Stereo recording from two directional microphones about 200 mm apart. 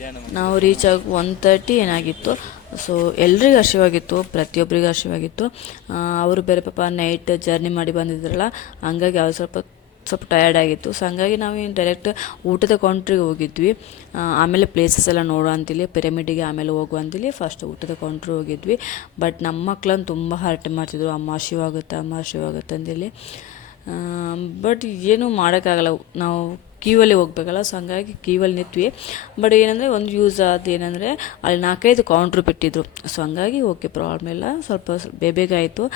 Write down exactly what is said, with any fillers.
ನಾವು ರೀಚ್ ಆಗಿ one thirty ಏನಾಗಿತ್ತು. ಸೊ ಎಲ್ರಿಗೂ ಹಸಿವಾಗಿತ್ತು, ಪ್ರತಿಯೊಬ್ಬರಿಗೂ ಹಸಿವಾಗಿತ್ತು. ಅವರು ಬೇರೆ ಪಾಪ ನೈಟ್ ಜರ್ನಿ ಮಾಡಿ ಬಂದಿದ್ರಲ್ಲ, ಹಂಗಾಗಿ ಅವ್ರು ಸ್ವಲ್ಪ ಸ್ವಲ್ಪ ಟಯರ್ಡ್ ಆಗಿತ್ತು. ಸೊ ಹಂಗಾಗಿ ನಾವು ಡೈರೆಕ್ಟ್ ಊಟದ ಕೌಂಟ್ರಿಗೆ ಹೋಗಿದ್ವಿ. ಆಮೇಲೆ ಪ್ಲೇಸಸ್ ಎಲ್ಲ ನೋಡೋ ಅಂತಿಲ್ಲಿ, ಪಿರಮಿಡಿಗೆ ಆಮೇಲೆ ಹೋಗುವ ಅಂತಿಲ್ಲಿ ಫಸ್ಟ್ ಊಟದ ಕೌಂಟ್ರಿಗೆ ಹೋಗಿದ್ವಿ. ಬಟ್ ನಮ್ಮ ಮಕ್ಳನ್ನು ತುಂಬ ಹರಟೆ ಮಾಡ್ತಿದ್ರು, ಅಮ್ಮ ಹಸಿವಾಗುತ್ತೆ ಅಮ್ಮ ಹಸಿವಾಗುತ್ತೆ ಅಂತೇಳಿ. ಬಟ್ ಏನೂ ಮಾಡೋಕ್ಕಾಗಲ್ಲ, ನಾವು ಕ್ಯೂವಲ್ಲಿ ಹೋಗ್ಬೇಕಲ್ಲ. ಸೊ ಹಂಗಾಗಿ ಕ್ಯೂವಲ್ಲಿ ನಿಂತ್ವಿ. ಬಟ್ ಏನಂದರೆ ಒಂದು ಯೂಸ್ ಅದು ಏನಂದರೆ ಅಲ್ಲಿ ನಾಲ್ಕೈದು ಕೌಂಟ್ರ್ ಬಿಟ್ಟಿದ್ರು. ಸೊ ಹಂಗಾಗಿ ಓಕೆ ಪ್ರಾಬ್ಲಮ್ ಇಲ್ಲ, ಸ್ವಲ್ಪ ಬೇಗ ಆಯಿತು.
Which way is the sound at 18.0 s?
35° left (ahead or behind).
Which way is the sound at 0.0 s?
40° left (ahead or behind).